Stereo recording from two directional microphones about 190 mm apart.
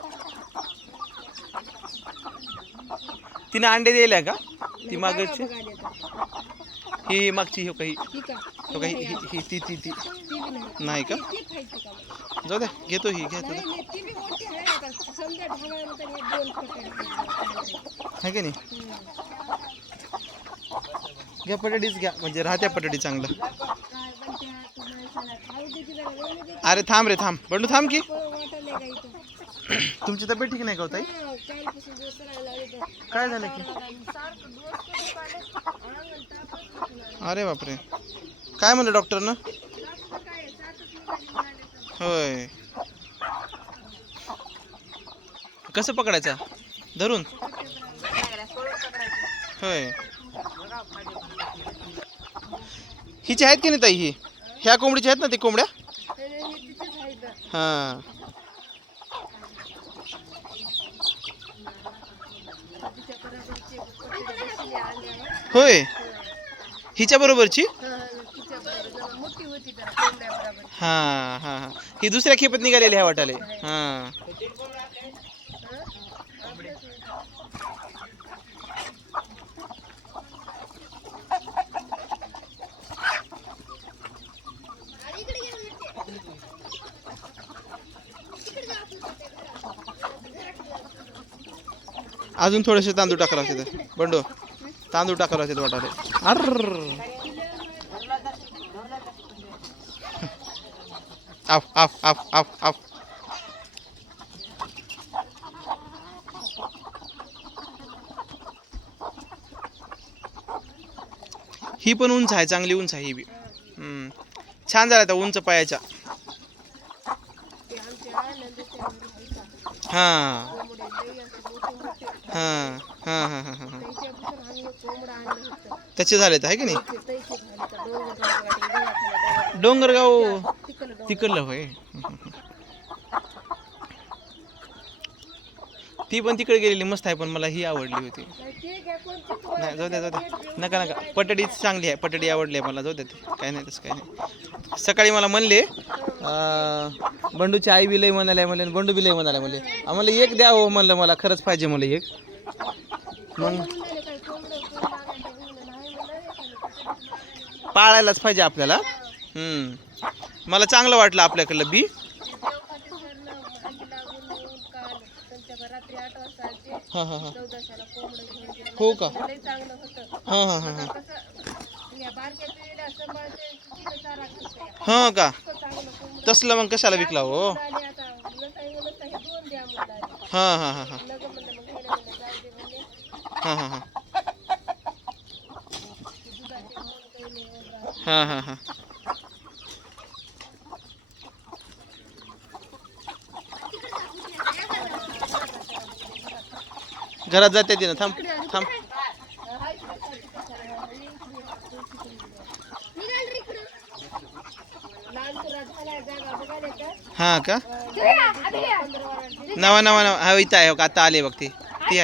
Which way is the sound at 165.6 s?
55° right (ahead or behind).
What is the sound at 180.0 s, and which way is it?
Speech, centre (ahead or behind).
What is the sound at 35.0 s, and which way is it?
Chicken, 40° left (ahead or behind).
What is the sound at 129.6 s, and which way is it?
Speech, 5° right (ahead or behind).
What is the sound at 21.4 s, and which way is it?
Speech, 20° left (ahead or behind).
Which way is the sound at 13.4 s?
40° left (ahead or behind).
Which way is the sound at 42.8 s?
20° left (ahead or behind).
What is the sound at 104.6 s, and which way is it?
Chicken, 15° right (ahead or behind).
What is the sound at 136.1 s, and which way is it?
Speech, centre (ahead or behind).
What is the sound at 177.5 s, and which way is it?
Speech, 40° right (ahead or behind).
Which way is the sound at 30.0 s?
20° left (ahead or behind).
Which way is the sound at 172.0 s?
50° right (ahead or behind).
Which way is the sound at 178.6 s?
45° right (ahead or behind).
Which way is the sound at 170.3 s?
25° right (ahead or behind).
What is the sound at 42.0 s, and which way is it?
Speech, centre (ahead or behind).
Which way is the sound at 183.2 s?
20° left (ahead or behind).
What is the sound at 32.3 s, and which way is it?
Speech, 35° left (ahead or behind).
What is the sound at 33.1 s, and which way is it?
Speech, 15° left (ahead or behind).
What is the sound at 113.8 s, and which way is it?
Chicken, centre (ahead or behind).